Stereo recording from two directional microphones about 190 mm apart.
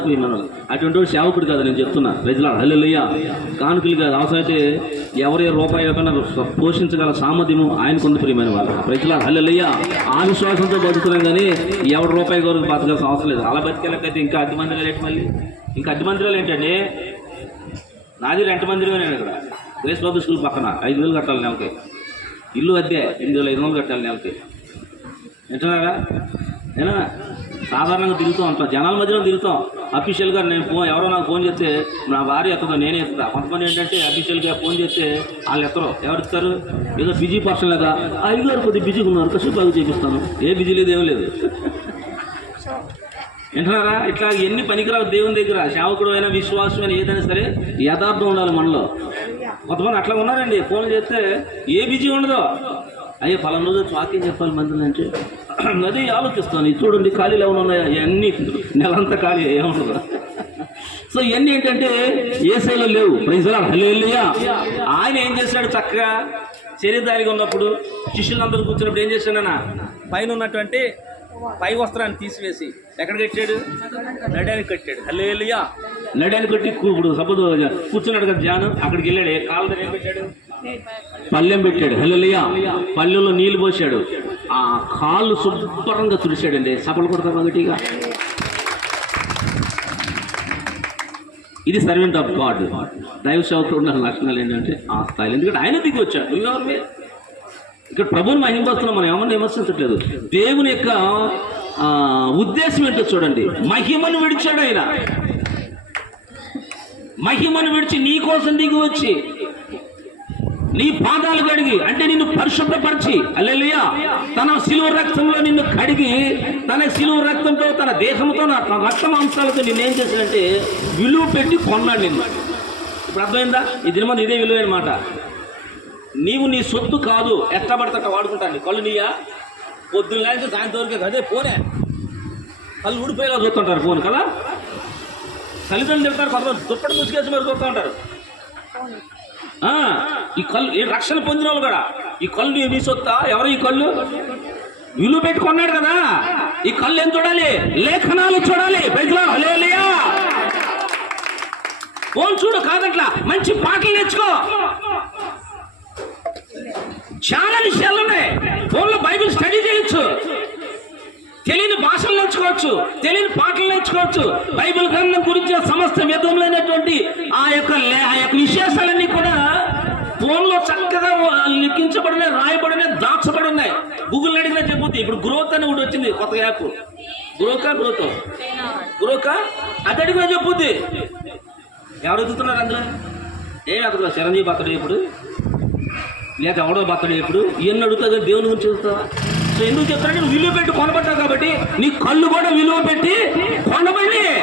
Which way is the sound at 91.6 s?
35° left (ahead or behind).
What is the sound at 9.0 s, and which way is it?
A man's voice, 40° left (ahead or behind).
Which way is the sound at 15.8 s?
35° left (ahead or behind).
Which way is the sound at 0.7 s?
35° left (ahead or behind).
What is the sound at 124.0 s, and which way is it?
A man's voice, 35° left (ahead or behind).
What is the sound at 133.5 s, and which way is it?
A man's voice, 35° left (ahead or behind).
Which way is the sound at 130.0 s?
25° right (ahead or behind).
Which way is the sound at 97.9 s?
35° left (ahead or behind).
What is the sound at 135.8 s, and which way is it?
A man's voice, 40° left (ahead or behind).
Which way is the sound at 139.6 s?
35° left (ahead or behind).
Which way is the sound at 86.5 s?
35° left (ahead or behind).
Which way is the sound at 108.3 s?
35° left (ahead or behind).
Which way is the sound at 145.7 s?
35° left (ahead or behind).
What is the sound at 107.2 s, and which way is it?
A man's voice, 35° left (ahead or behind).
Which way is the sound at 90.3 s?
5° left (ahead or behind).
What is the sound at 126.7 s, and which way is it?
A man's voice, 40° left (ahead or behind).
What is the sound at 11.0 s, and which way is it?
A man's voice, 35° left (ahead or behind).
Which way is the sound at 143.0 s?
35° left (ahead or behind).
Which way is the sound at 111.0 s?
40° left (ahead or behind).